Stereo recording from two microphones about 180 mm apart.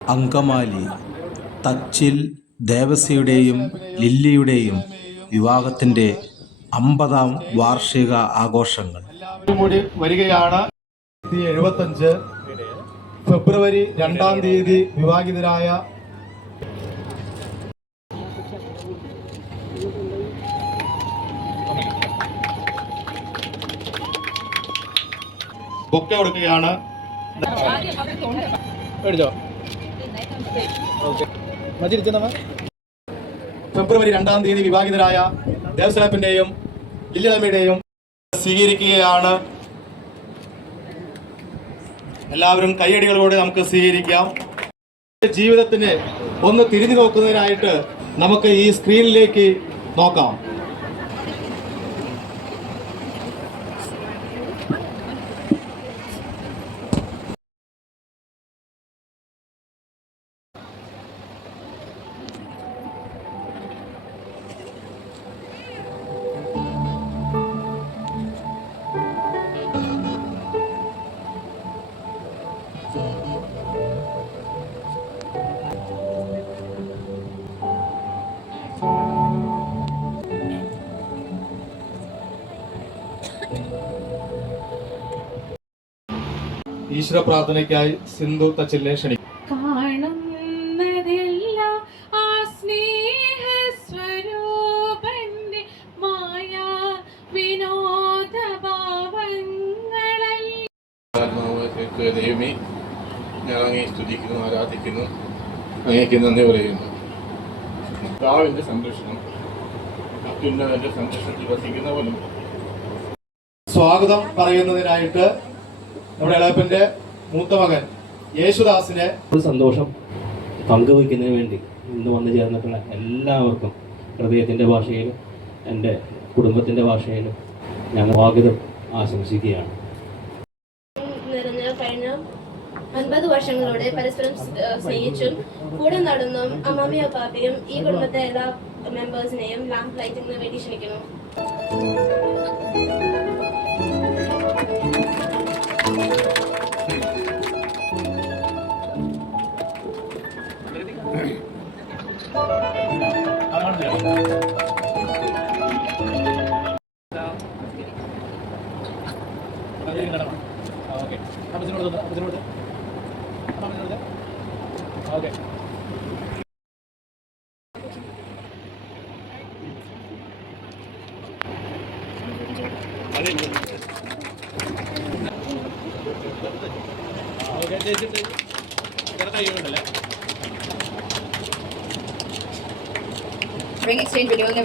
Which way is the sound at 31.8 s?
40° right (ahead or behind).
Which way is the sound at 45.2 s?
55° right (ahead or behind).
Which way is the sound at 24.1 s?
85° left.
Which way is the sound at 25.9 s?
40° left (ahead or behind).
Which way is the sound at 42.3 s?
45° left (ahead or behind).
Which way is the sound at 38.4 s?
25° left (ahead or behind).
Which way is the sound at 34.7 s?
30° right (ahead or behind).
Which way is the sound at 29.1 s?
30° right (ahead or behind).